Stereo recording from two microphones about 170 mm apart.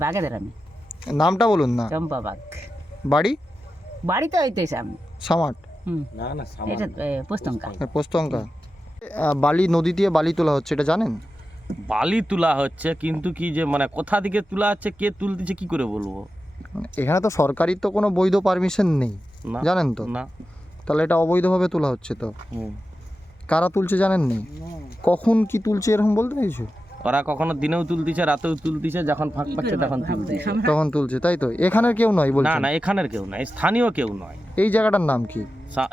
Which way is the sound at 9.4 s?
5° left (ahead or behind).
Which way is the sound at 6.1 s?
70° left (ahead or behind).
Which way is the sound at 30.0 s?
75° right (ahead or behind).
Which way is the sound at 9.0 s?
10° left (ahead or behind).